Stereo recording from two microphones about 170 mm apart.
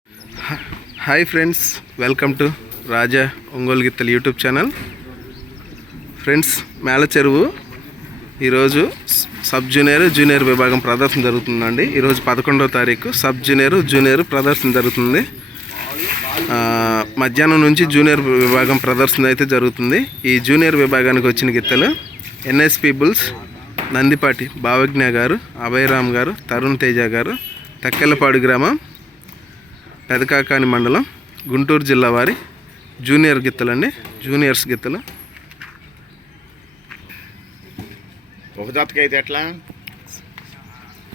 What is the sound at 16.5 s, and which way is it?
Speech, centre (ahead or behind).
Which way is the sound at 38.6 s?
60° right (ahead or behind).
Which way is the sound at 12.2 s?
5° right (ahead or behind).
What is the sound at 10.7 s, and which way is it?
Speech, 15° right (ahead or behind).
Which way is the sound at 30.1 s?
5° right (ahead or behind).